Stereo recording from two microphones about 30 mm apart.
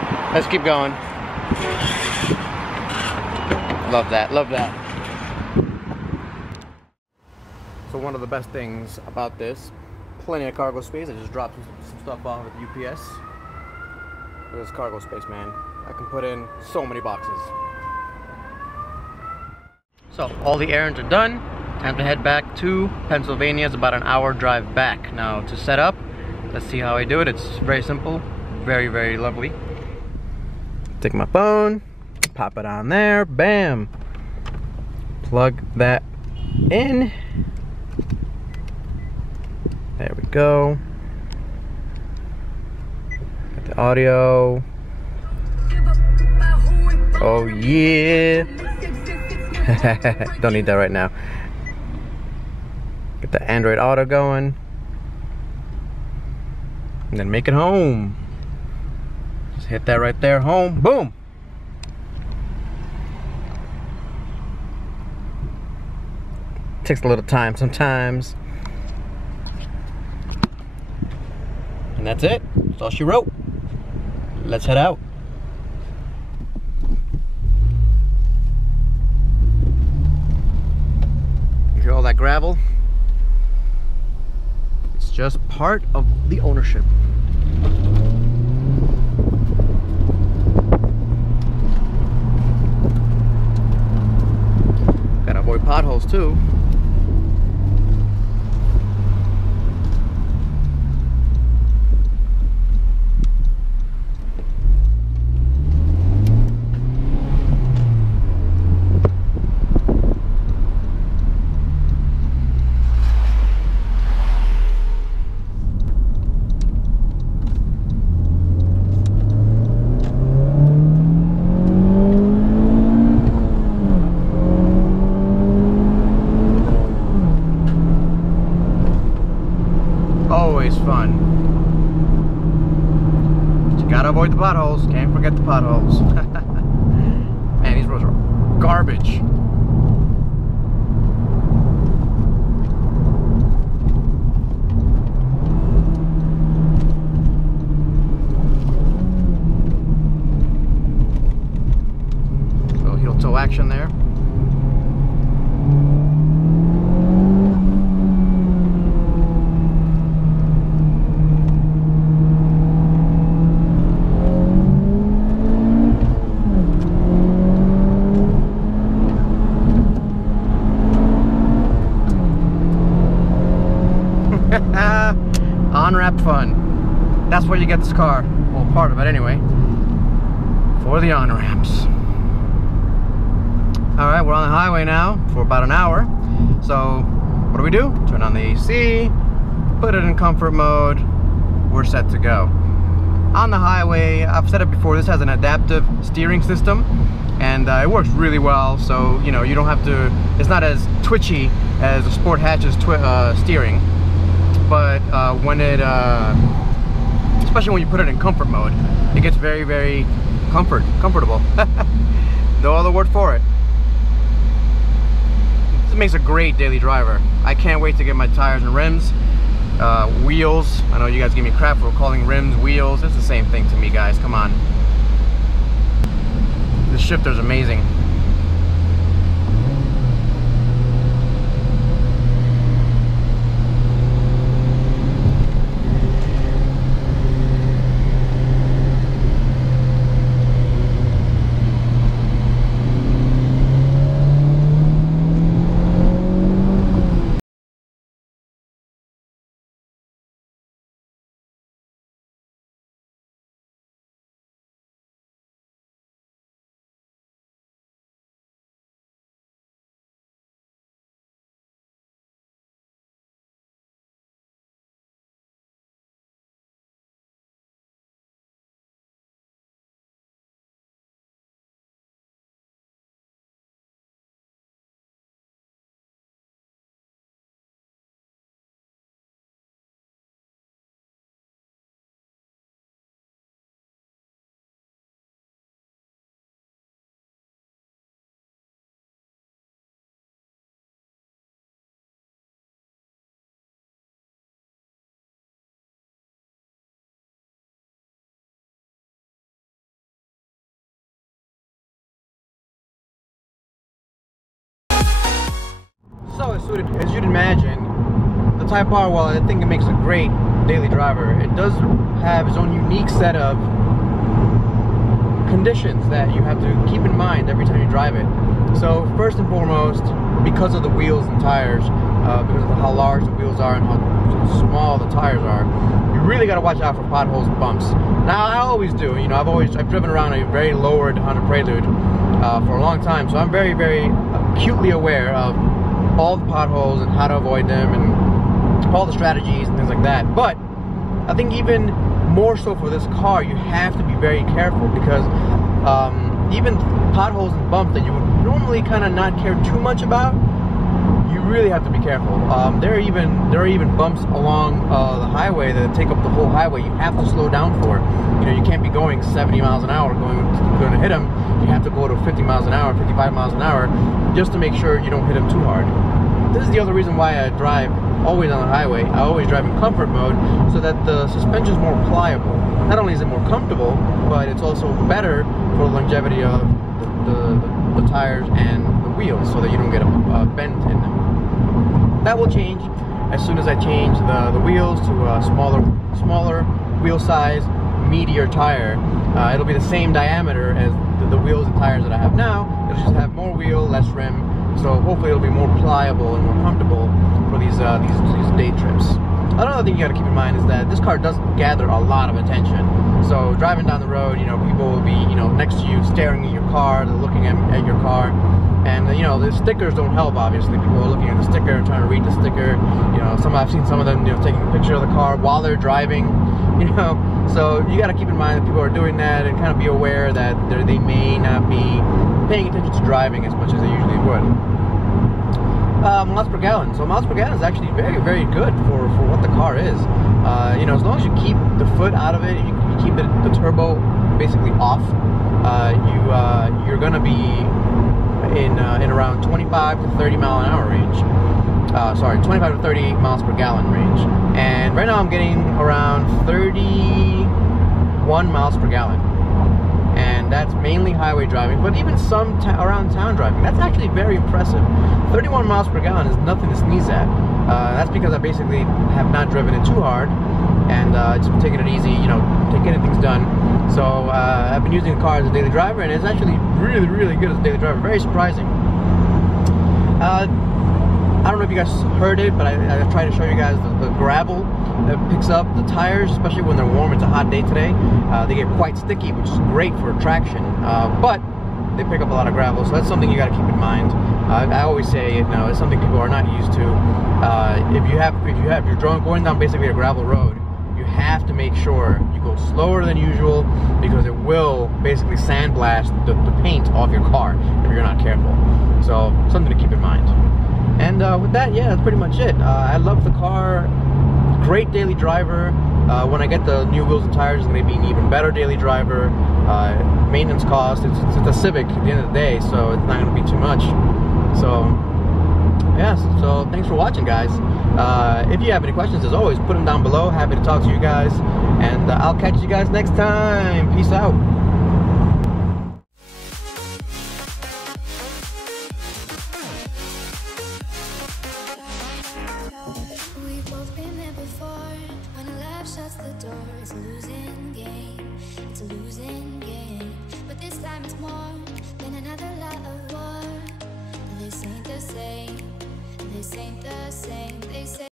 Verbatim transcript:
Let's keep going. Love that, love that. So one of the best things about this, plenty of cargo space. I just dropped some, some stuff off at the U P S. Look at this cargo space, man. I can put in so many boxes. So all the errands are done. Time to head back to Pennsylvania. It's about an hour drive back. Now to set up, let's see how I do it. It's very simple, very, very lovely. Take my phone, pop it on there, bam. Plug that in. There we go. Got the audio. Oh yeah. Don't need that right now. Get the Android Auto going. And then make it home. Just hit that right there, home, boom. Takes a little time sometimes. And that's it. That's all she wrote. Let's head out. You hear all that gravel? It's just part of the ownership. Gotta avoid potholes too. Always fun. But you gotta avoid the potholes. Can't forget the potholes. Man, these roads are garbage. Little heel toe action there. On-ramp fun. That's where you get this car. Well, part of it anyway. For the on-ramps. Alright, we're on the highway now for about an hour. So, what do we do? Turn on the A C, put it in comfort mode. We're set to go. On the highway, I've said it before, this has an adaptive steering system. And uh, it works really well, so, you know, you don't have to, it's not as twitchy as the Sport Hatch's twi uh, steering. But uh, when it, uh, especially when you put it in comfort mode, it gets very, very comfort, comfortable. No other word for it. This makes a great daily driver. I can't wait to get my tires and rims, uh, wheels. I know you guys give me crap for calling rims wheels. It's the same thing to me, guys. Come on. This shifter's amazing. So, as you'd imagine, the Type R, well, I think it makes a great daily driver. It does have its own unique set of conditions that you have to keep in mind every time you drive it. So, first and foremost, because of the wheels and tires, uh, because of how large the wheels are and how small the tires are, you really got to watch out for potholes and bumps. Now, I always do. You know, I've always I've driven around a very lowered Honda Prelude uh, for a long time, so I'm very, very acutely aware of all the potholes and how to avoid them and all the strategies and things like that. But I think even more so for this car, you have to be very careful, because um, even potholes and bumps that you would normally kind of not care too much about, you really have to be careful. Um, there are even there are even bumps along uh, the highway that take up the whole highway. You have to slow down for. You know, you can't be going seventy miles an hour going going to hit them. You have to go to fifty miles an hour, fifty-five miles an hour, just to make sure you don't hit them too hard. This is the other reason why I drive always on the highway. I always drive in comfort mode, so that the suspension is more pliable. Not only is it more comfortable, but it's also better for the longevity of the, the, the tires and the wheels, so that you don't get a, a bend in them. That will change as soon as I change the, the wheels to a smaller, smaller wheel size, meatier tire. Uh, it'll be the same diameter as the, the wheels and tires that I have now. It'll just have more wheel, less rim. So hopefully it'll be more pliable and more comfortable for these uh, these, these day trips. Another thing you got to keep in mind is that this car does gather a lot of attention. So driving down the road, you know, people will be, you know, next to you, staring at your car, they're looking at, at your car, and you know, the stickers don't help. Obviously, people are looking at the sticker and trying to read the sticker. You know, some I've seen some of them, you know, taking a picture of the car while they're driving. You know, so you got to keep in mind that people are doing that, and kind of be aware that they may not be paying attention to driving as much as they usually would. Uh, miles per gallon. So miles per gallon is actually very, very good for, for what the car is. Uh, you know, as long as you keep the foot out of it, you, you keep it, the turbo basically off, uh, you, uh, you're going to be in, uh, in around twenty-five to thirty mile an hour range. Uh, sorry, twenty-five to thirty miles per gallon range. And right now I'm getting around thirty-one miles per gallon. And that's mainly highway driving, but even some ta around town driving. That's actually very impressive. thirty-one miles per gallon is nothing to sneeze at. Uh, that's because I basically have not driven it too hard, and uh, just been taking it easy, you know, getting things done. So uh, I've been using the car as a daily driver, and it's actually really, really good as a daily driver. Very surprising. Uh, I don't know if you guys heard it, but I, I tried to show you guys the, the gravel that picks up the tires, especially when they're warm. It's a hot day today. Uh, they get quite sticky, which is great for traction, uh, but they pick up a lot of gravel, so that's something you got to keep in mind. Uh, I always say, you know, it's something people are not used to. Uh, if you have, if you have, you're going down basically a gravel road, you have to make sure you go slower than usual, because it will basically sandblast the, the paint off your car if you're not careful. So something to keep in mind. And uh, with that, yeah, that's pretty much it. Uh, I love the car. Great daily driver. Uh, when I get the new wheels and tires, it's going to be an even better daily driver. Uh, maintenance cost, it's, it's a Civic at the end of the day, so it's not going to be too much. So, yes, so thanks for watching, guys. Uh, if you have any questions, as always, put them down below. Happy to talk to you guys. And uh, I'll catch you guys next time. Peace out. It's a losing game, it's a losing game. But this time it's more than another lot of war. This ain't the same, this ain't the same. They say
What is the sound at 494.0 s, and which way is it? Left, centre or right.
Speech, centre.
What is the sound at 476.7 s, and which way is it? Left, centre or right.
Speech, centre.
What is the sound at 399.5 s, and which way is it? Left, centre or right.
Speech, centre.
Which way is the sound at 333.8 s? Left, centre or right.
Centre.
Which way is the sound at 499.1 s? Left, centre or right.
Centre.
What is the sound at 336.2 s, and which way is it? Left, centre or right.
Speech, centre.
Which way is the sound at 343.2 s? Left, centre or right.
Centre.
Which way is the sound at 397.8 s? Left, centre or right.
Centre.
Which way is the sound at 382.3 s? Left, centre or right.
Centre.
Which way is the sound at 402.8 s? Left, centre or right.
Centre.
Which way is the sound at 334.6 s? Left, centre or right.
Centre.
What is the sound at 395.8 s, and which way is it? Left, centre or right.
Speech, centre.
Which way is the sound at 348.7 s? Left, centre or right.
Centre.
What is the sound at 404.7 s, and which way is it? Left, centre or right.
Speech, right.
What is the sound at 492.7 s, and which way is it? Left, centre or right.
Speech, right.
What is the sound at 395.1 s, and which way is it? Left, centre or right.
Speech, centre.